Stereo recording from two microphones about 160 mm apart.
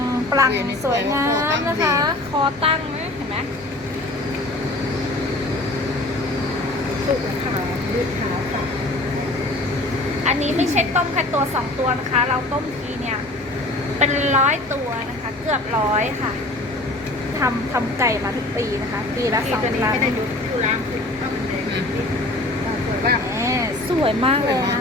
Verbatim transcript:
ปลังสวยงามนะคะคอตั้งนะเห็นไหมสุดขายืดขาสับอันนี้ไม่ใช่ต้มแค่ตัวสองตัวนะคะเราต้มทีเนี่ยเป็นร้อยตัวนะคะเกือบร้อยค่ะทำทำไก่มาทุกปีนะคะปีละสองครั้งไม่ได้ยุบอยู่ร้านคุณก็มันแดงสวยมากเลยนะ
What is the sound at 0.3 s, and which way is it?
A woman's voice, 20° right (ahead or behind).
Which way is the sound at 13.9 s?
45° right (ahead or behind).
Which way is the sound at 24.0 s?
35° right (ahead or behind).